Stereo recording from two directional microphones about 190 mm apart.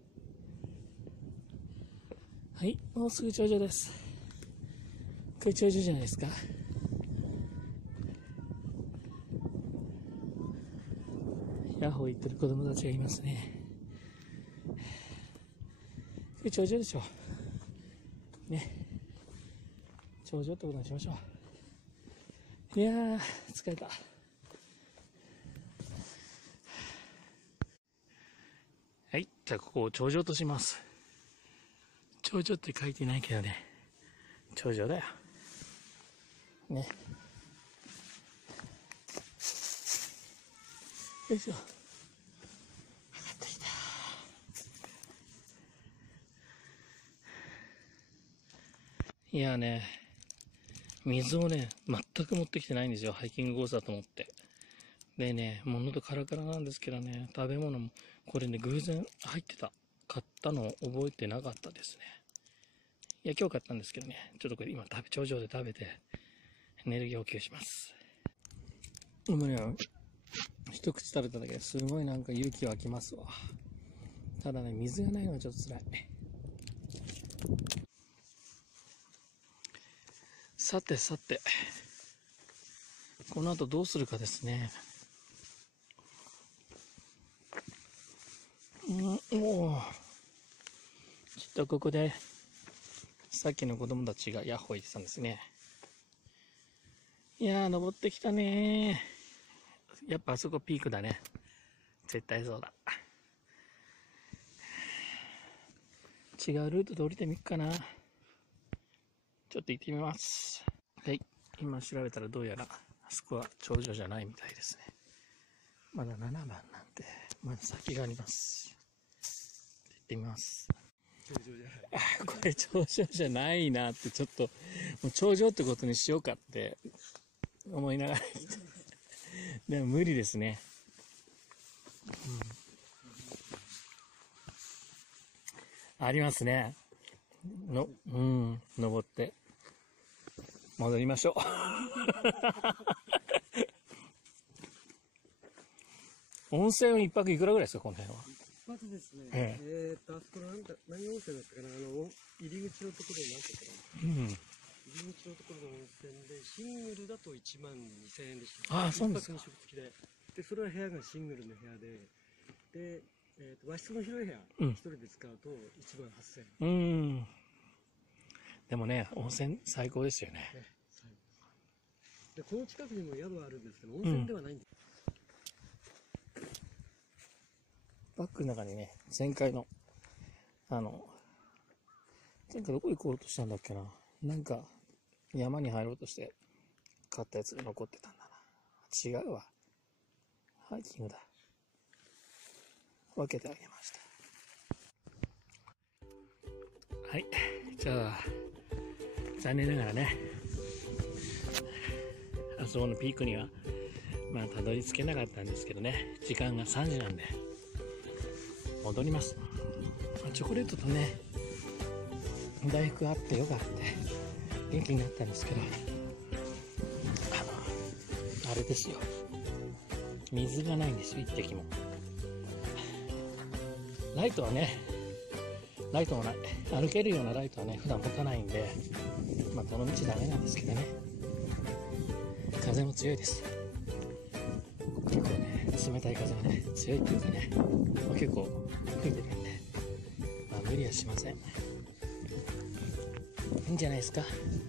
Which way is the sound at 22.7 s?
20° left (ahead or behind).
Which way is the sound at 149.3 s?
30° left (ahead or behind).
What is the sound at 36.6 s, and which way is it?
Speech, 25° left (ahead or behind).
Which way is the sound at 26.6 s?
25° left (ahead or behind).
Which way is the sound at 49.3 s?
30° left (ahead or behind).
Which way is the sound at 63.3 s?
30° left (ahead or behind).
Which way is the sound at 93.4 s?
25° left (ahead or behind).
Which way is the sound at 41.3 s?
35° left (ahead or behind).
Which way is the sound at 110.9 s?
35° left (ahead or behind).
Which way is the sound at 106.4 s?
25° left (ahead or behind).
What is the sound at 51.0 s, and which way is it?
Speech, 30° left (ahead or behind).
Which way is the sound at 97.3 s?
30° left (ahead or behind).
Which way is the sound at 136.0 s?
30° left (ahead or behind).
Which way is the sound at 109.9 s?
20° left (ahead or behind).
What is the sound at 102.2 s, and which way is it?
Speech, 30° left (ahead or behind).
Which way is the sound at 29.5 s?
30° left (ahead or behind).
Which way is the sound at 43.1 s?
30° left (ahead or behind).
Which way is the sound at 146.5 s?
25° left (ahead or behind).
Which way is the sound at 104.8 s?
25° left (ahead or behind).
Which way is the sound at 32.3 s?
40° left (ahead or behind).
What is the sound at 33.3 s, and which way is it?
Speech, 20° left (ahead or behind).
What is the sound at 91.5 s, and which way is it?
Speech, 15° left (ahead or behind).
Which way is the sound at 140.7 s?
35° left (ahead or behind).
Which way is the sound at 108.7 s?
25° left (ahead or behind).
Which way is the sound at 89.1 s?
20° left (ahead or behind).